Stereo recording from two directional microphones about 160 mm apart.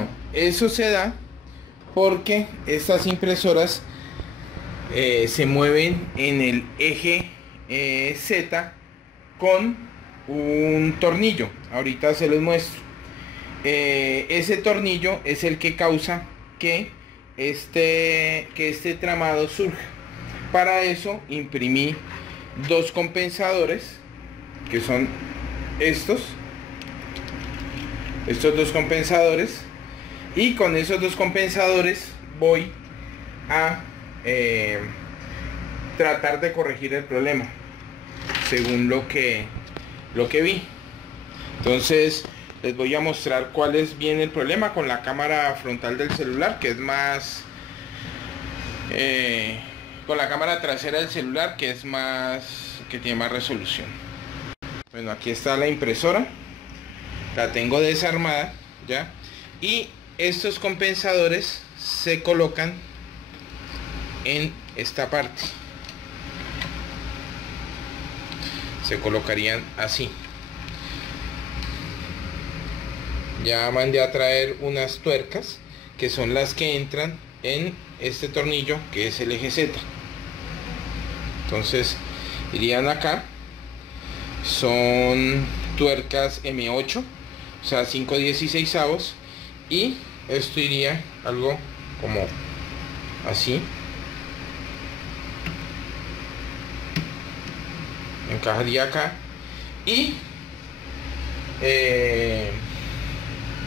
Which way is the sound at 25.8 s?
5° right (ahead or behind).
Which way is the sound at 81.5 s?
Centre (ahead or behind).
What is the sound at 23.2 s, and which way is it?
Speech, 15° right (ahead or behind).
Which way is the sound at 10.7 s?
20° right (ahead or behind).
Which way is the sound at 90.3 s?
10° right (ahead or behind).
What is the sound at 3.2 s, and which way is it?
Speech, 40° right (ahead or behind).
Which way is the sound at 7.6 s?
25° right (ahead or behind).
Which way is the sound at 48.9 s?
15° right (ahead or behind).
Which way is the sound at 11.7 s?
20° right (ahead or behind).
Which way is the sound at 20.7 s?
25° right (ahead or behind).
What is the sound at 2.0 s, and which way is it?
Speech, 30° right (ahead or behind).